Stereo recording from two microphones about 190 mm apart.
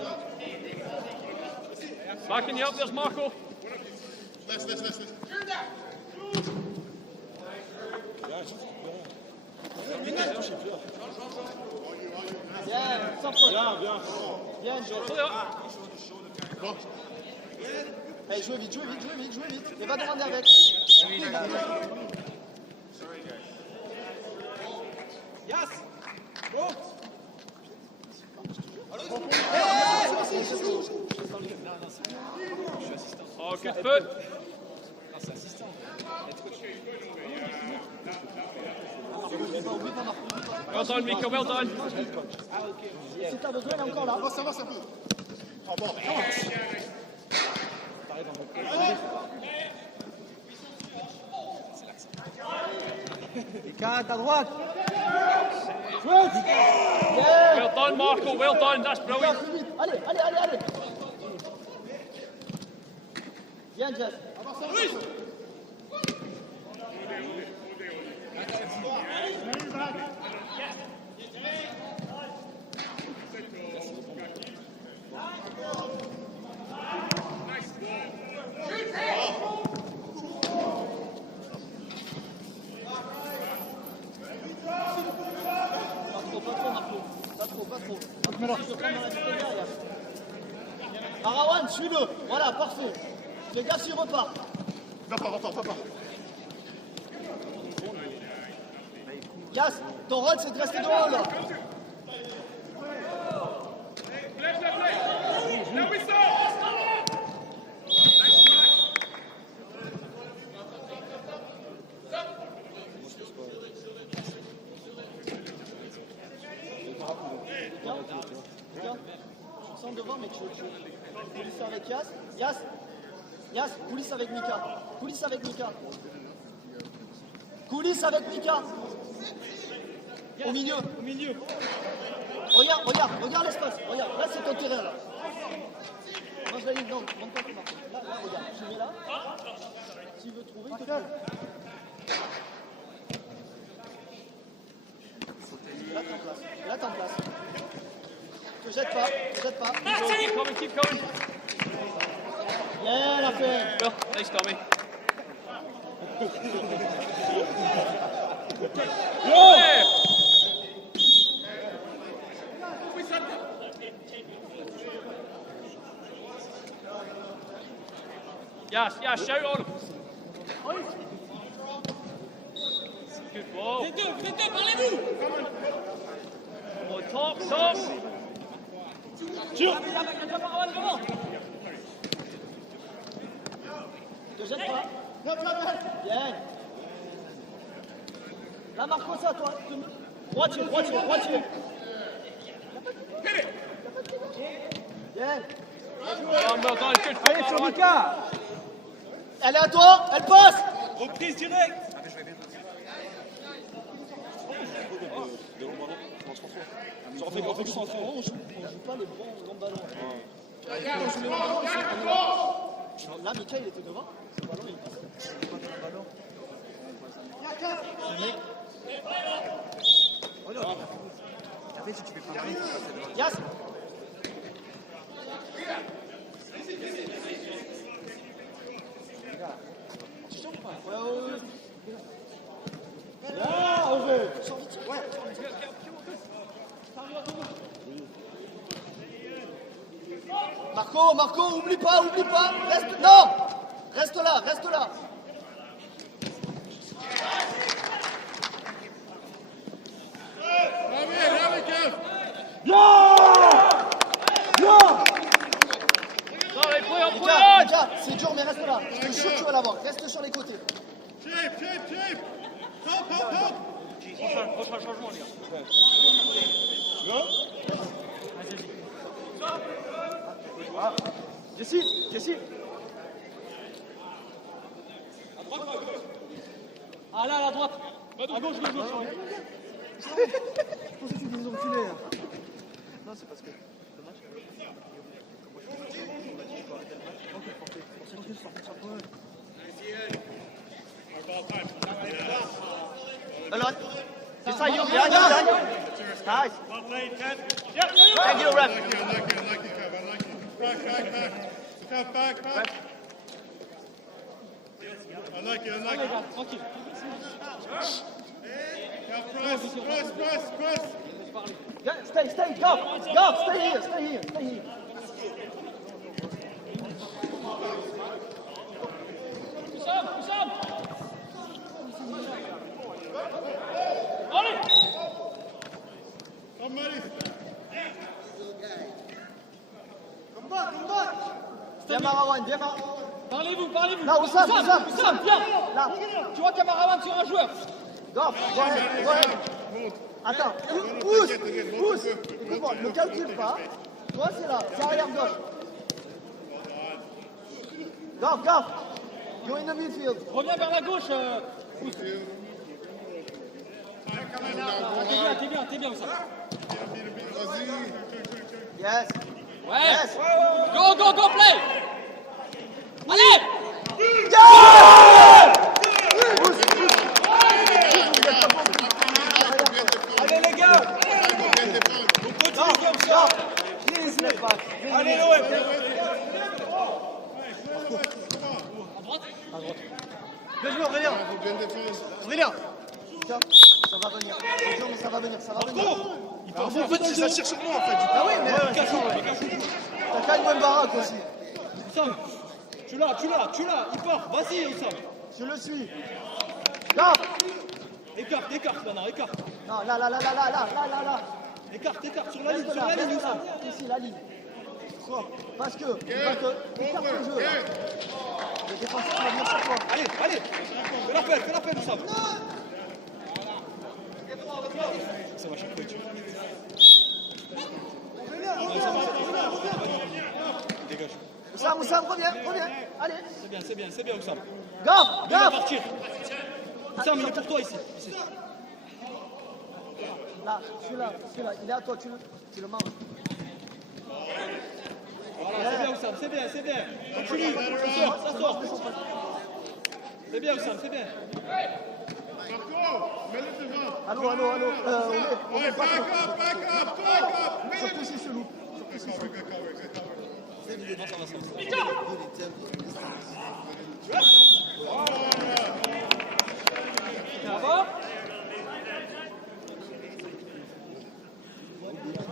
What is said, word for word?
Back in the obvious, Marco. Less, less, less, less. Bien, sans faute. Bien, bien. Bien, bon. Allez, jouez vite, jouez vite, jouez vite, jouez vite. Et va demander avec. Sorry, guys. Yes. Go. Oh, good foot. Ah, c'est assistant. Well done, Mika, well done. Ah, ok. Si t'as besoin, elle est encore là. Ça va, ça va, ça peut. Ah bon, Mika, à ta droite. Well done, Marco, well done, that's brilliant. Allez, allez, allez, allez. Viens, Jess. Oui. Arawan, suis-le. Voilà, parfait. Les gars, s'ils repartent. Va pas, va pas, va pas. Yas, ton rôle, c'est de rester devant, là. Sans devant, mais tu coulisses avec Yas. Yas, Yas, coulisse avec Mika. Coulisse avec Mika. Coulisse avec Mika. Au milieu. Au milieu. Regarde, regarde, regarde l'espace. Regarde, là c'est ton terrain là. Mange la ligne, non, monte pas tout marqué. Là, là, regarde, tu mets là. Si tu veux trouver, tu peux. Là t'es en place. Là t'es en place. Ne jette pas, ne jette pas. Keep coming, keep coming. Bien la peine. Well, nice Tommy. Yeah. Yes, yes, shout on him. Good ball. Les deux, les deux, parlez-vous. Oh, top, top. Tire. Ne jette pas. Bien. Là, Marco, c'est à toi. Droitier, droitier, droitier. Bien. Allez, sur Mika. Elle est à toi, elle passe. Reprise directe. On refait on fait du centre. On joue pas les bons longs ballons. On joue les longs ballons. Là, Mika, il était devant. Ce ballon, il passe. Ce mec. Oh non. Après, si tu fais pas mal, tu peux passer devant. Yas. Tu changes pas. Ouais, ouais, ouais. Là, on veut. Tu sors vite. Ouais. Marco, Marco, oublie pas, oublie pas. Reste, non. Reste là, reste là. Bien! Bien! Mika, c'est dur, mais reste là. Je te jure que tu vas l'avoir. Reste sur les côtés. Chip, chip, chip! Hop, hop, hop! Prochain changement, les gars. Ah. Jesse, Jesse. Ah là, à droite. À gauche, gauche, gauche. Je pensais que tu nous enculais. Non, c'est parce que le match. Alors, c'est ça, you. Yeah, yeah, yeah. Nice. Well played, Ted. Yep. Thank you, ref. I like it, I like it, I like it, Kev. I like it. Back, back, back. Back, back, back. I like it, I like it. Tranquille. Press, press, press, press. Yeah, stay, stay, go, go, stay here, stay here, stay here. Push up, push up. Allez. Somebody. Combat, combat. Viens Marawan, viens Marawan. Parlez-vous, parlez-vous. Là, Oussam, Oussam, Oussam, viens. Là. Tu vois qu'il y a Marawan sur un joueur. Go, ouais, ouais. Attends, pousse, pousse. Écoute-moi, ne calcule pas. Toi, c'est là, c'est arrière gauche. Go, go. You're in the midfield. Reviens vers la gauche, euh, pousse. Ah, t'es bien, t'es bien, t'es bien, Oussam. Yes. Ouais. Yes. Go, go, go, play. Allez. Yeah. Allez les gars, on continue comme ça. Allez l'O M. À droite. À droite. Bien joué Aurélien. Aurélien. Tiens, ça va venir. Bien joué, mais ça va venir, ça va venir. Il part en fait, ça tire sur moi en fait. Ah oui, mais t'as qu'à une bonne baraque aussi. Oussam, tu l'as, tu l'as, tu l'as. Il part. Vas-y Oussam. Je le suis. Là. Écarte, écarte, Bernard, écarte. Non, là, là, là, là, là, là, là, là. Écarte, écarte, sur la ligne, sur la ligne, Oussam. Ici, la ligne. Quoi? Parce que, parce que, écarte le jeu. Le défenseur va venir sur toi. Allez, allez. Fais l'appel, fais l'appel, Oussam. Ça va chaque fois, tu dégage. Oussam, Oussam, reviens, reviens. Allez. C'est bien, c'est bien, c'est bien, Oussam. Gaffe, gaffe. Il va partir. Oussam, il est pour toi ici. ici. Là, celui-là, celui-là, il est à toi, tu le, tu le manges. Voilà, c'est bien Oussam, c'est bien, c'est bien. Continue, ça sort, ça sort. C'est bien Oussam, c'est bien. Allô, allô, allô. Euh, on est, on est pas trop. Back up, back up. Surtout si ce loup. Surtout si ce loup. Ça va?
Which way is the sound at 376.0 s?
15° right (ahead or behind).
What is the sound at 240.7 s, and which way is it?
A man's voice, 25° right (ahead or behind).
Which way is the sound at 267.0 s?
25° right (ahead or behind).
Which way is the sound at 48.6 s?
60° left (ahead or behind).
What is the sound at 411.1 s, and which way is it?
Speech, 35° right (ahead or behind).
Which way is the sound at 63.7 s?
25° right (ahead or behind).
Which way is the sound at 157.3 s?
35° right (ahead or behind).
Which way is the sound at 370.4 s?
35° right (ahead or behind).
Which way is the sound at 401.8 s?
35° right (ahead or behind).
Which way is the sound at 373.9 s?
35° right (ahead or behind).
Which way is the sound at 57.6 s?
Centre (ahead or behind).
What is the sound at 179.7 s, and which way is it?
A man's voice, 15° right (ahead or behind).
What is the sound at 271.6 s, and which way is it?
Speech, 15° right (ahead or behind).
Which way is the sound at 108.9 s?
55° left (ahead or behind).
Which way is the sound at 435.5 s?
40° right (ahead or behind).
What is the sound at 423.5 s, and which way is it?
A man's voice, 35° right (ahead or behind).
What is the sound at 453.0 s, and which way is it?
Speech, 10° left (ahead or behind).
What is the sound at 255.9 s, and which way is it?
Run, centre (ahead or behind).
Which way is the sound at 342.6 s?
20° right (ahead or behind).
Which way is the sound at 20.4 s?
Centre (ahead or behind).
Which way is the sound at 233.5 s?
35° right (ahead or behind).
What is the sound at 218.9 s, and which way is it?
A man's voice, 25° right (ahead or behind).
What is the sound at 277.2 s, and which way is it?
Boat, 30° right (ahead or behind).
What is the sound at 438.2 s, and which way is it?
A man's voice, 40° right (ahead or behind).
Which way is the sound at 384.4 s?
5° right (ahead or behind).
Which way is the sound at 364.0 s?
35° right (ahead or behind).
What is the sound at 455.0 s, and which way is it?
Run, 30° right (ahead or behind).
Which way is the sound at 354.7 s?
50° right (ahead or behind).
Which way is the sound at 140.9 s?
15° left (ahead or behind).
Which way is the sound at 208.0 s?
25° right (ahead or behind).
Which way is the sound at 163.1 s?
55° left (ahead or behind).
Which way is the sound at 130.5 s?
25° right (ahead or behind).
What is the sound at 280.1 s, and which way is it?
A man's voice, centre (ahead or behind).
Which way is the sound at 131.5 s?
60° right (ahead or behind).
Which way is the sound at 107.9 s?
10° right (ahead or behind).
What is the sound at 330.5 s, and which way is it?
Chatter, 15° right (ahead or behind).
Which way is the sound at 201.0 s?
40° right (ahead or behind).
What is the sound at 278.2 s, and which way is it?
Speech, 30° right (ahead or behind).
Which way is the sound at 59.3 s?
25° right (ahead or behind).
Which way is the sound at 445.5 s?
55° left (ahead or behind).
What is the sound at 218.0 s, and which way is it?
A man's voice, 30° left (ahead or behind).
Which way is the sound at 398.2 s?
35° right (ahead or behind).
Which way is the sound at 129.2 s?
20° right (ahead or behind).